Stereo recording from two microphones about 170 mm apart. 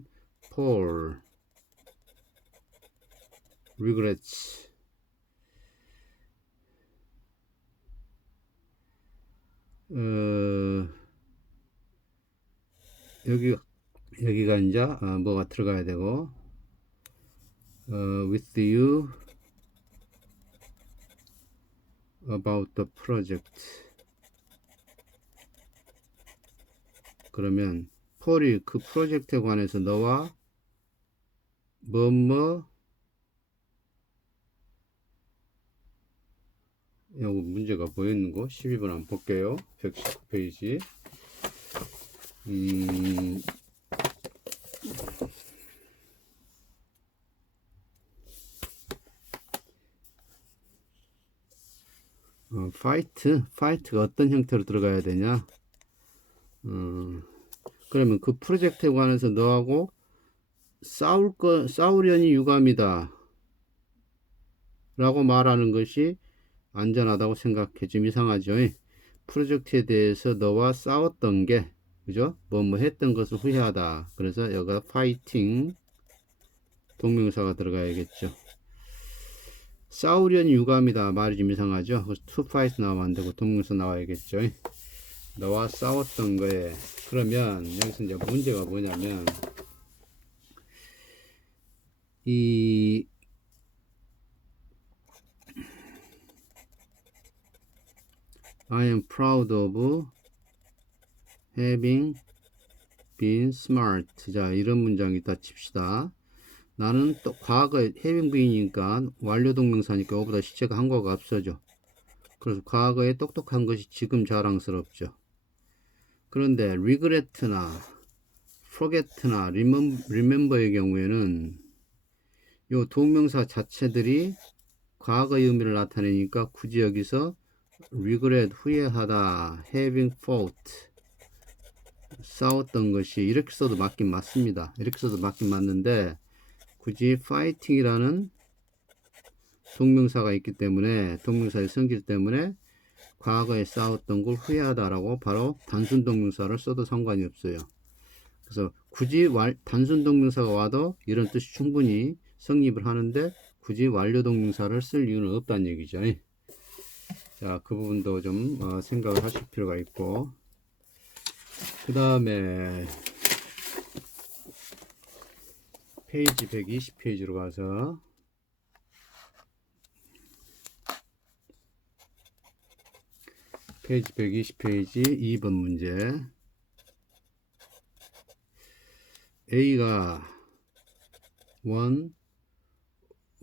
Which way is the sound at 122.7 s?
55° right (ahead or behind).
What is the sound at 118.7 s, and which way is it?
Speech, 55° right (ahead or behind).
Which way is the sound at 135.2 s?
40° right (ahead or behind).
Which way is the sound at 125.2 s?
60° right (ahead or behind).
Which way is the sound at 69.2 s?
55° right (ahead or behind).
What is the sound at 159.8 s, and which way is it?
Speech, 55° right (ahead or behind).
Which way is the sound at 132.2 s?
50° right (ahead or behind).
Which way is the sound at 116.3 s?
55° right (ahead or behind).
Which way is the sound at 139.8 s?
55° right (ahead or behind).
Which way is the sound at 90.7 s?
55° right (ahead or behind).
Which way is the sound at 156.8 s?
60° right (ahead or behind).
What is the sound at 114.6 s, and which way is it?
Speech, 50° right (ahead or behind).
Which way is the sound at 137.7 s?
50° right (ahead or behind).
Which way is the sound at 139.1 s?
5° left (ahead or behind).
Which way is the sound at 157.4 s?
55° right (ahead or behind).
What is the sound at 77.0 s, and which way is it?
Speech, 50° right (ahead or behind).